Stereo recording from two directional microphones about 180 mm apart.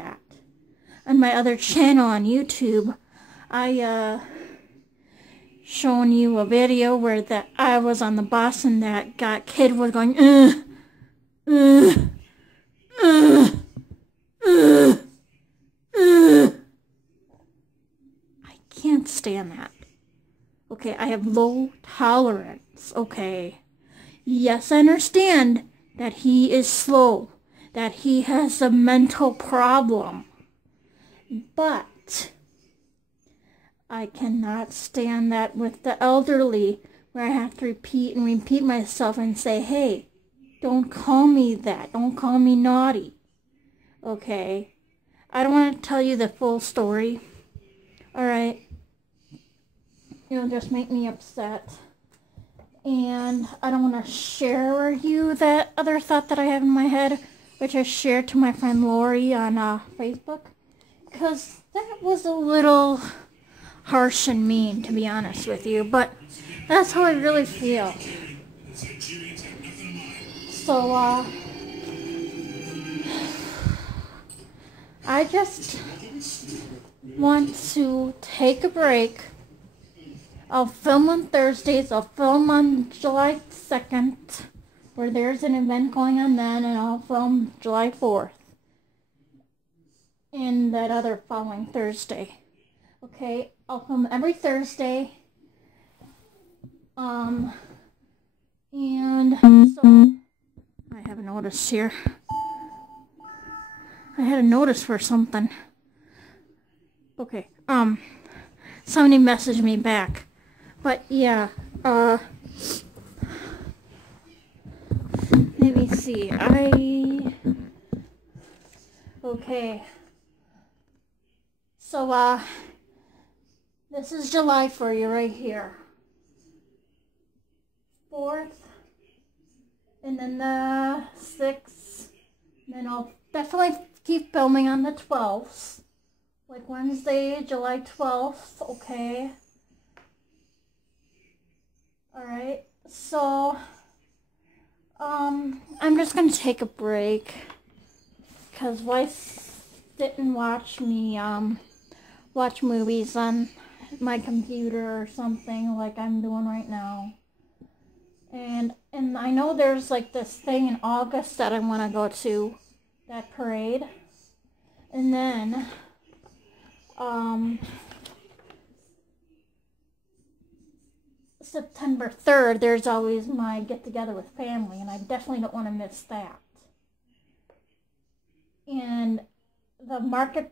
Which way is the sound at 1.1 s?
10° right (ahead or behind).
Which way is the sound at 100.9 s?
Centre (ahead or behind).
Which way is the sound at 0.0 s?
10° right (ahead or behind).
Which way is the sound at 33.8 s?
10° right (ahead or behind).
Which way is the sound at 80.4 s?
15° right (ahead or behind).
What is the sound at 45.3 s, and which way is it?
A woman's voice, centre (ahead or behind).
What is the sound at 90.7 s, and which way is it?
A woman's voice, 15° right (ahead or behind).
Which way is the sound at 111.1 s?
25° right (ahead or behind).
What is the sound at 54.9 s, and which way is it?
Speech, 15° right (ahead or behind).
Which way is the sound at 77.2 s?
20° right (ahead or behind).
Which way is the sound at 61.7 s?
25° right (ahead or behind).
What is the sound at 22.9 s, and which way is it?
A woman's voice, 5° right (ahead or behind).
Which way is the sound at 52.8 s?
15° right (ahead or behind).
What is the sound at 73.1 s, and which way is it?
Snort, 25° right (ahead or behind).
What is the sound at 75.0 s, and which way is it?
A woman's voice, 15° right (ahead or behind).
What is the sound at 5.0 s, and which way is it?
Speech, 5° right (ahead or behind).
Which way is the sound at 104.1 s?
5° right (ahead or behind).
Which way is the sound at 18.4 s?
5° right (ahead or behind).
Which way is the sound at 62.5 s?
5° right (ahead or behind).